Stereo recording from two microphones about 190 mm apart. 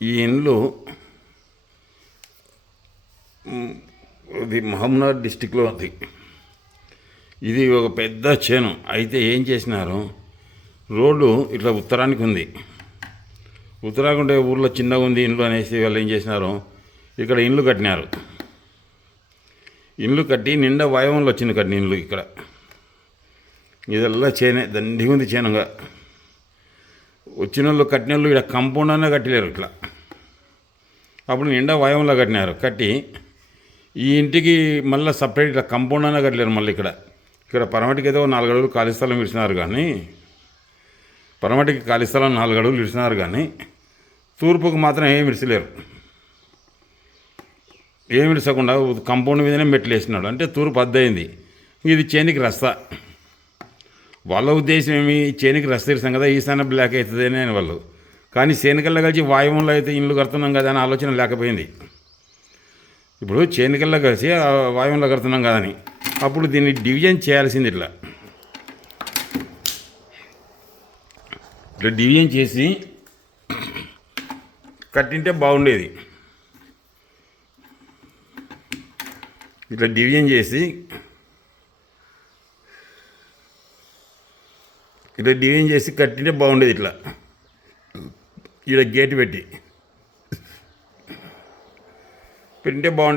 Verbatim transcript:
ఈ ఇండ్లు ఇది మహబూబ్నగర్ డిస్టిక్లో ఉంది. ఇది ఒక పెద్ద చేను. అయితే ఏం చేసినారు, రోడ్డు ఇట్లా ఉత్తరానికి ఉంది. ఉత్తరానికి ఉంటే ఊర్లో చిన్నగా ఉంది ఇండ్లు అనేసి వాళ్ళు ఏం చేసినారు, ఇక్కడ ఇండ్లు కట్టినారు. ఇండ్లు కట్టి నిండా వాయువంలో వచ్చింది కట్టిన ఇండ్లు. ఇక్కడ ఇదల్లా చేనే, దండిగా ఉంది చేనుగా. వచ్చిన వాళ్ళు కట్టిన వాళ్ళు ఇక్కడ కంపౌండ్ అనే కట్టలేరు ఇట్లా. అప్పుడు నిండా వాయువంలో కట్టినారు. కట్టి ఈ ఇంటికి మళ్ళీ సపరేట్ ఇట్లా కంపౌండ్ అనే కట్టలేరు. మళ్ళీ ఇక్కడ ఇక్కడ పరమటికి ఏదో నాలుగు అడుగులు ఖాళీ స్థలం విడిచినారు కానీ పరమటికి ఖాళీ స్థలం నాలుగు అడుగులు విడిచినారు కానీ తూర్పుకు మాత్రం ఏమి విడిచలేరు. ఏమి విడిచకుండా కంపౌండ్ మీదనే మెట్లు వేసినాడు. అంటే తూర్పు అద్దయింది. ఇది చేనికి రస్తా. వాళ్ళ ఉద్దేశం ఏమి, చేనికి రస్తా ఇస్తాం కదా, ఈశాన్య బ్లాక్ అవుతుంది అని వాళ్ళు. కానీ చేనికల్లా కలిసి వాయువంలో అయితే ఇండ్లు కడుతున్నాం కదా అని ఆలోచన లేకపోయింది. ఇప్పుడు చేనికల్లా కలిసి వాయువంలో కడుతున్నాం కదని అప్పుడు దీన్ని డివిజన్ చేయాల్సింది. ఇట్లా ఇట్లా డివిజన్ చేసి కట్టింటే బాగుండేది. ఇట్లా డివిజన్ చేసి ఇట్లా డివిజన్ చేసి కట్టింటే బాగుండేది. ఇట్లా ఇలా గేట్ పెట్టి పెట్టింటే బాగుండేది.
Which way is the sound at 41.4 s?
Centre (ahead or behind).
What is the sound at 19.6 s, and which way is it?
Speech, 5° right (ahead or behind).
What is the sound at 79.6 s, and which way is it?
A man's voice, 15° right (ahead or behind).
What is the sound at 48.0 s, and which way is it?
A man's voice, 10° right (ahead or behind).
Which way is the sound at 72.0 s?
40° left (ahead or behind).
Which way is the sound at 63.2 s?
5° right (ahead or behind).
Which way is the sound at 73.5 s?
60° left (ahead or behind).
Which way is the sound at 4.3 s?
15° right (ahead or behind).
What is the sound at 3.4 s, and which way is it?
Music, 15° right (ahead or behind).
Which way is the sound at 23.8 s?
10° right (ahead or behind).